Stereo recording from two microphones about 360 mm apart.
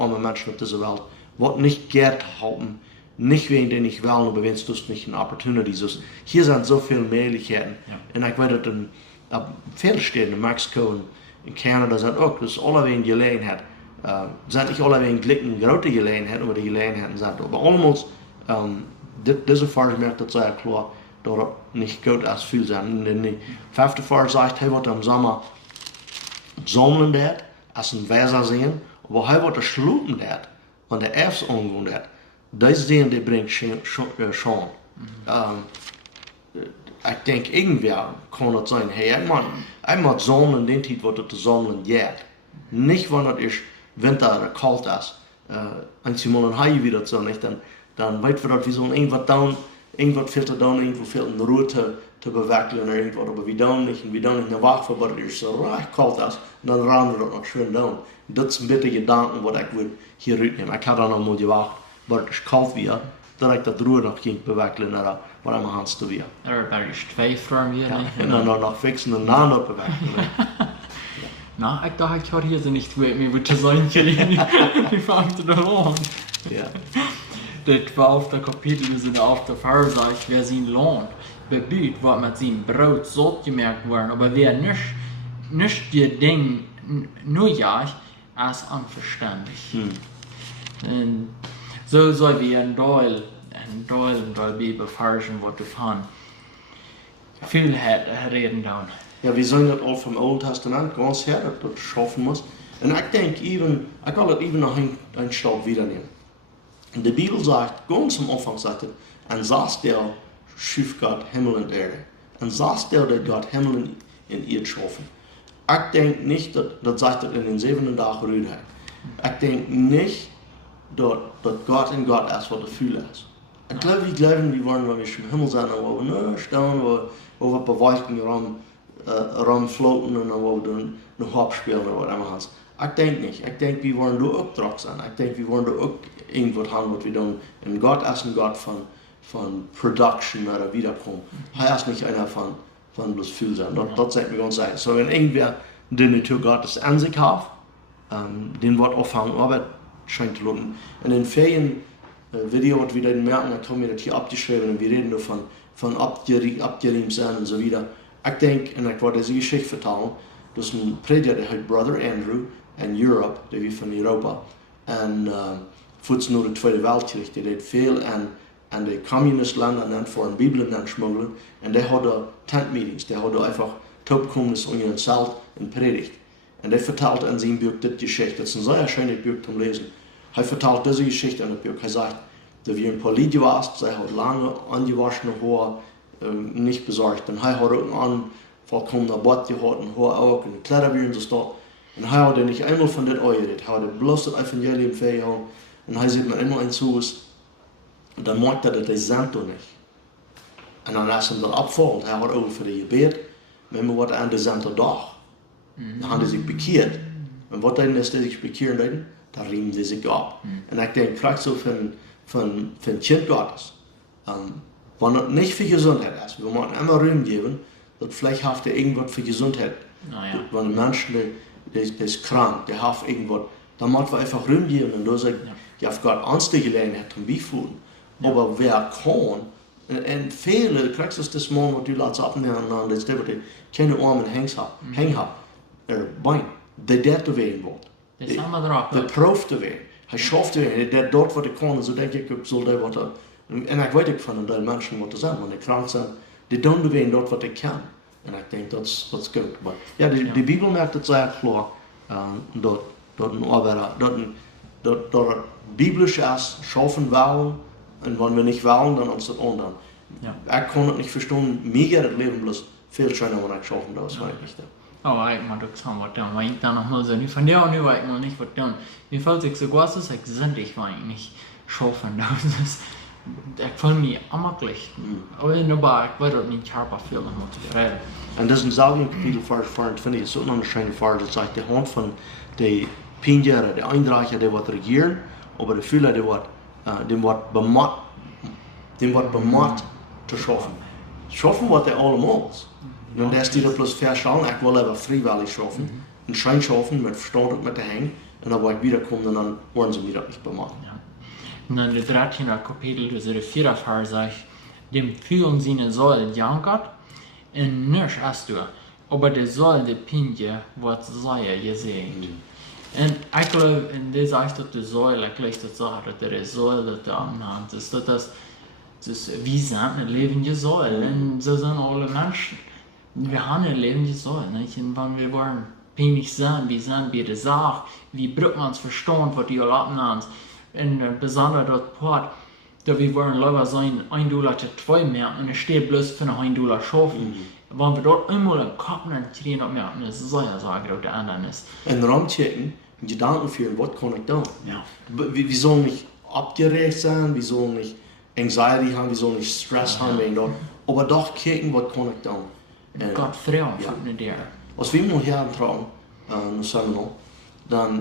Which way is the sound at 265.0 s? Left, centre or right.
Right.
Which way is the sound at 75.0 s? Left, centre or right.
Right.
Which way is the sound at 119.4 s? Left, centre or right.
Left.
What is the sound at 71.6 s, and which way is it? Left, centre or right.
Speech, right.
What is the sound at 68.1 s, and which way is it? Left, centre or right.
Speech, left.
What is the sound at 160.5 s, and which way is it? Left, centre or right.
Speech, left.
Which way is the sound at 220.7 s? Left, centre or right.
Left.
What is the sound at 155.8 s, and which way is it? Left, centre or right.
Speech, left.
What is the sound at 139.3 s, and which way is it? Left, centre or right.
A man's voice, left.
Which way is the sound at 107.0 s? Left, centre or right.
Left.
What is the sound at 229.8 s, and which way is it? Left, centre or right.
Speech, left.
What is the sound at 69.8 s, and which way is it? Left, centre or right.
Speech, right.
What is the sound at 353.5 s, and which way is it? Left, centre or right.
Speech, right.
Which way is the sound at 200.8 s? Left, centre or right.
Left.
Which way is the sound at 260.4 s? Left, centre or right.
Left.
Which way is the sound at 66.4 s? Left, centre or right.
Right.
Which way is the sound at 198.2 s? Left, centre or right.
Left.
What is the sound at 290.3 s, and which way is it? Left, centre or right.
Speech, left.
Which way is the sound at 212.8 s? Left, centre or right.
Left.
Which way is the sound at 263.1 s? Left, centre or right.
Left.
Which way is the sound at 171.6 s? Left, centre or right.
Left.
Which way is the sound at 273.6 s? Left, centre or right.
Right.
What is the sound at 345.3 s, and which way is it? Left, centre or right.
Speech, left.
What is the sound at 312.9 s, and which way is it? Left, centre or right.
Speech, right.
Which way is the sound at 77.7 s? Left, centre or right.
Right.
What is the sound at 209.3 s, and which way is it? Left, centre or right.
A man's voice, left.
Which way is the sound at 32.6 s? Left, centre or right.
Left.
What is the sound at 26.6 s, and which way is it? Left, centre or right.
Speech, left.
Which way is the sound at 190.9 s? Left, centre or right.
Left.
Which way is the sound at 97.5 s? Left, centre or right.
Right.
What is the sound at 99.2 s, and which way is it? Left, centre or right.
Speech, left.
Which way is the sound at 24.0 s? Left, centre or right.
Left.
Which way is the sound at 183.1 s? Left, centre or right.
Left.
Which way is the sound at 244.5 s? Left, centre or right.
Left.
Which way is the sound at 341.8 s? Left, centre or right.
Left.